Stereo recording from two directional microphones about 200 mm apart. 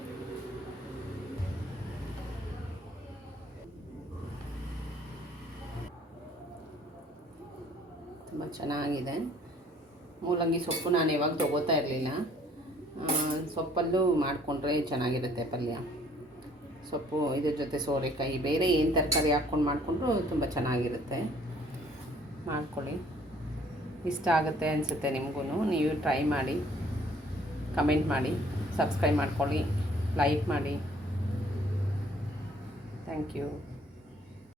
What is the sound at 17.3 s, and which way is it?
A woman's voice, 20° right (ahead or behind).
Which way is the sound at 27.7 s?
5° right (ahead or behind).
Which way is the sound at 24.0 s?
5° right (ahead or behind).